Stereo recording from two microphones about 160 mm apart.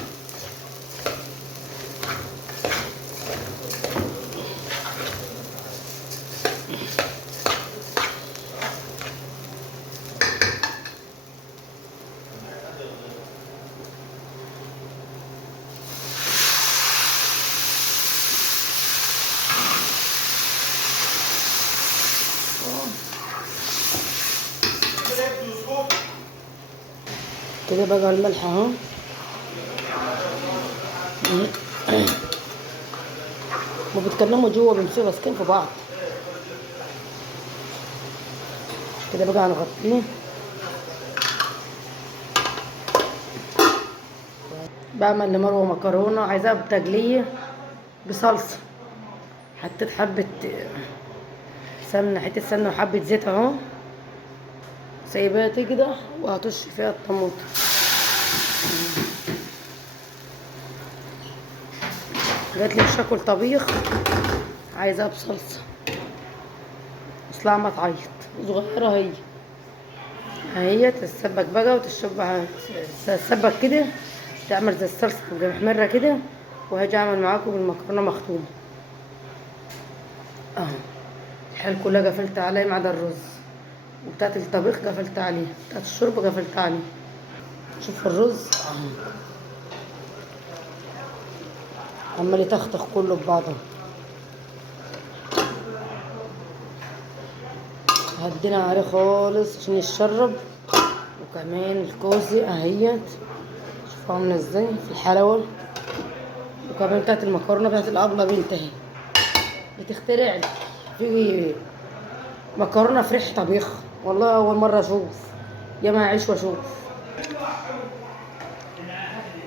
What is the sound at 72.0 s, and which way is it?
Speech, 15° left (ahead or behind).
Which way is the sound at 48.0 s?
10° left (ahead or behind).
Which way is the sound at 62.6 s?
20° left (ahead or behind).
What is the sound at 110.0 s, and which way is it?
A woman's voice, 30° right (ahead or behind).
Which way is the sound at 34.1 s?
30° right (ahead or behind).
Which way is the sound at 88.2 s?
45° right (ahead or behind).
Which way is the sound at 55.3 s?
35° left (ahead or behind).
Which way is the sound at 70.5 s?
15° left (ahead or behind).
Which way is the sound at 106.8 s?
25° right (ahead or behind).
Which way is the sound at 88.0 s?
25° right (ahead or behind).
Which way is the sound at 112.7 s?
25° right (ahead or behind).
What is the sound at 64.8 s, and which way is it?
Speech, 20° left (ahead or behind).